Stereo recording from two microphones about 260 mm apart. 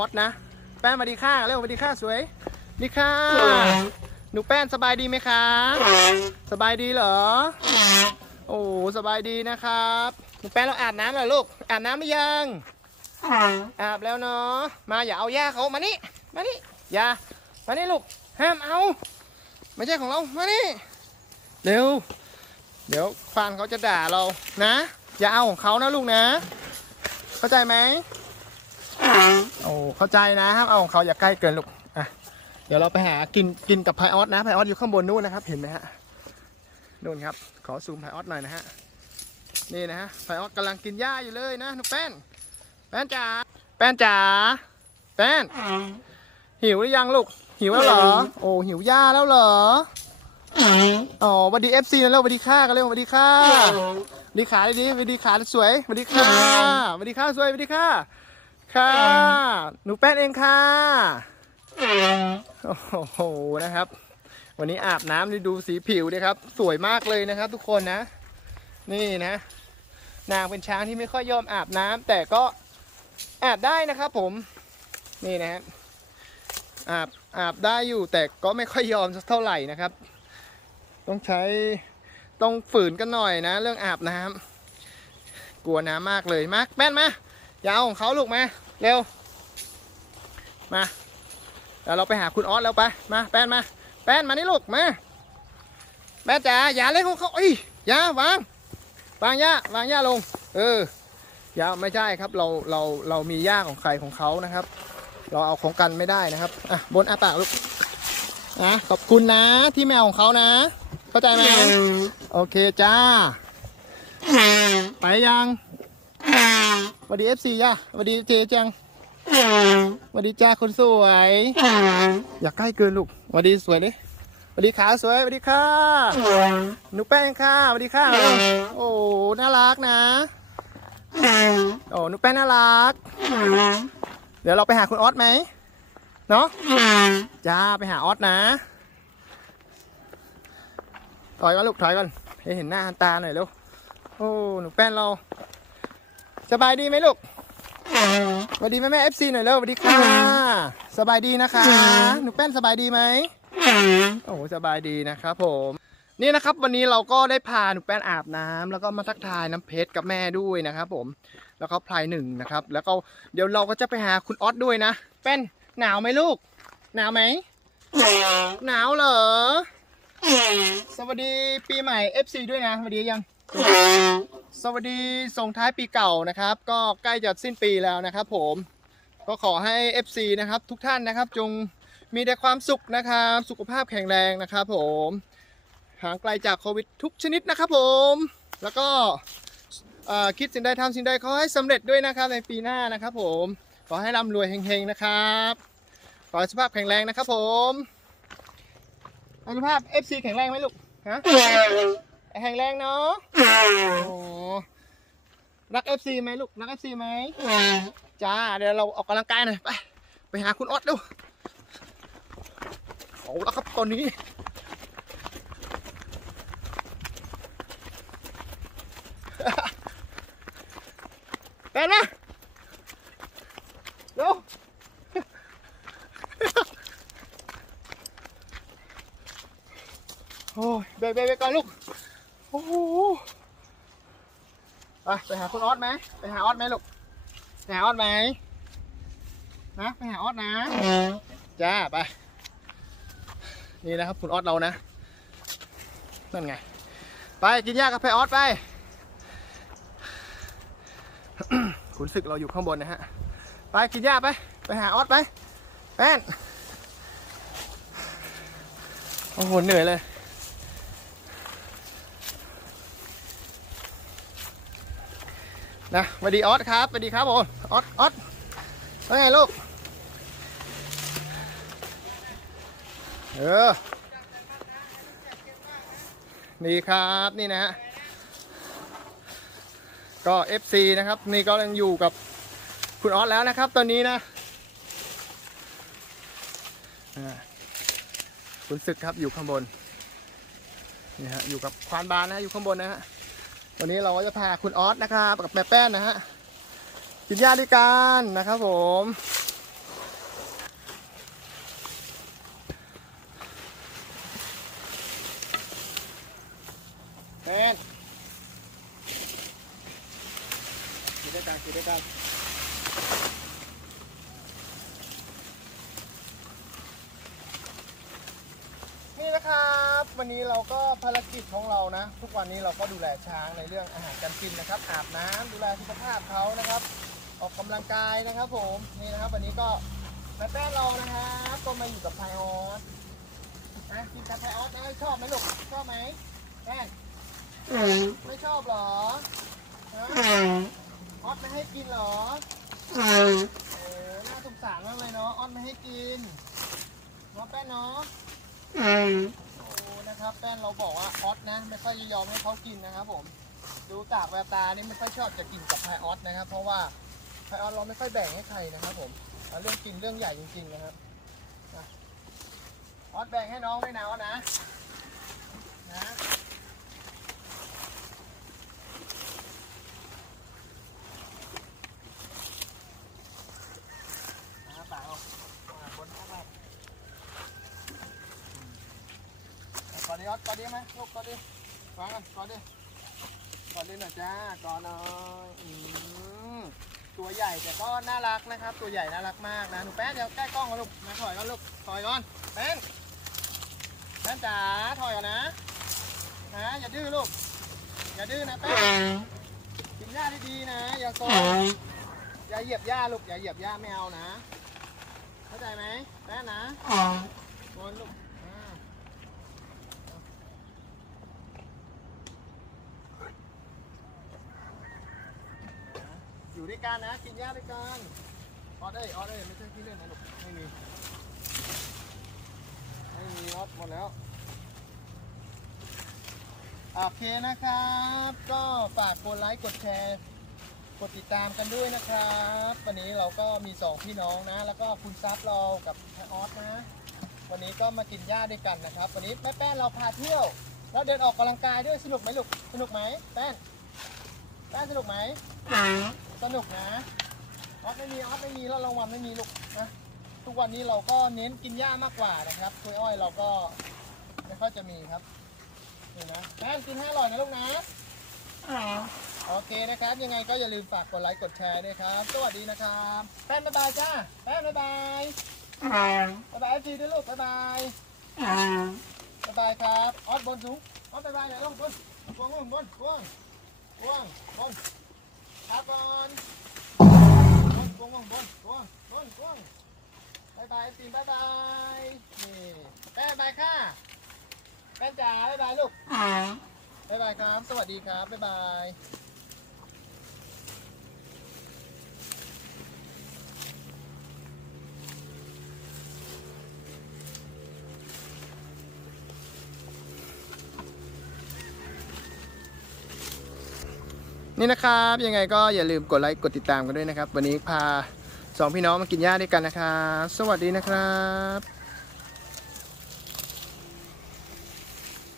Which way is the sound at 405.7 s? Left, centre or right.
Centre.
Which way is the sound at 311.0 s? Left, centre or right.
Right.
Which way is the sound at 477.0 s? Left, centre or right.
Centre.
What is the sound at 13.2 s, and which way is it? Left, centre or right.
Speech, centre.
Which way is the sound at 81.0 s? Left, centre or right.
Centre.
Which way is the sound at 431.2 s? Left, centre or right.
Left.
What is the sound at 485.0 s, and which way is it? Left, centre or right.
Speech, left.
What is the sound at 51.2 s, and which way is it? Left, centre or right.
Speech, centre.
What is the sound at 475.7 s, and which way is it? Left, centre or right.
Speech, left.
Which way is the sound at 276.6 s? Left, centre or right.
Centre.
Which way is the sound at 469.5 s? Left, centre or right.
Centre.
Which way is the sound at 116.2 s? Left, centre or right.
Centre.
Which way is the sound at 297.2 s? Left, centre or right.
Centre.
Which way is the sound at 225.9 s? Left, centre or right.
Centre.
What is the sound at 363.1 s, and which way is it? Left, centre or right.
Speech, centre.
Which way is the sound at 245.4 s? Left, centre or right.
Centre.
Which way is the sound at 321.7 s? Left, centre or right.
Centre.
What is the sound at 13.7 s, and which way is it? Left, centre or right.
Speech, centre.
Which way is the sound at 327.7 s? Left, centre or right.
Centre.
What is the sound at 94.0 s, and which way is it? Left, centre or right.
Speech, centre.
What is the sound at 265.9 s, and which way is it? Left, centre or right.
Speech, centre.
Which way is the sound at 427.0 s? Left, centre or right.
Centre.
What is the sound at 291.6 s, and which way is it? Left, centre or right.
Speech, centre.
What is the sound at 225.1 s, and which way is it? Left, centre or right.
Dog, centre.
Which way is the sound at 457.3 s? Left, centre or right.
Left.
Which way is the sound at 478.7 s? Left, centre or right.
Left.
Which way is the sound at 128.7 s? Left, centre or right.
Centre.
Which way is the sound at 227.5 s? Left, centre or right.
Centre.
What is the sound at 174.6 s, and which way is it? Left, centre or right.
Speech, centre.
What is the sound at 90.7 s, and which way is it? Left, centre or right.
Speech, centre.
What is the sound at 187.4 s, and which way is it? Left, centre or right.
Speech, centre.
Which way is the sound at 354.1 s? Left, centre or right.
Centre.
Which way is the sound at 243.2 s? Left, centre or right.
Centre.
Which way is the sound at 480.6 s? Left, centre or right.
Left.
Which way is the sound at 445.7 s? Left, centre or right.
Centre.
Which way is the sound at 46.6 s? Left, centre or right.
Centre.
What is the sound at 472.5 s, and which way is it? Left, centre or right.
Speech, left.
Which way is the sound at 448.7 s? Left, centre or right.
Left.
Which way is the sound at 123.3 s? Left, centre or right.
Right.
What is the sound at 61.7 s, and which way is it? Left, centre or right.
Speech, centre.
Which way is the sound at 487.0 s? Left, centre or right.
Left.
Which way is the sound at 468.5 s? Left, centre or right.
Centre.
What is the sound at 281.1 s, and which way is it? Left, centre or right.
Speech, centre.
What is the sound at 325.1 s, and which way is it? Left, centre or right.
Speech, centre.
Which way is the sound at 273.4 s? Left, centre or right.
Centre.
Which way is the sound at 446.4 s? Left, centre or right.
Left.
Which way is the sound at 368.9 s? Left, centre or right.
Centre.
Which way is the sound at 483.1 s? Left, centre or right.
Left.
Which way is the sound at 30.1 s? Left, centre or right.
Centre.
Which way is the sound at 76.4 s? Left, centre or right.
Centre.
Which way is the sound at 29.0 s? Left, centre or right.
Centre.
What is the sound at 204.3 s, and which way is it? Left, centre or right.
Speech, centre.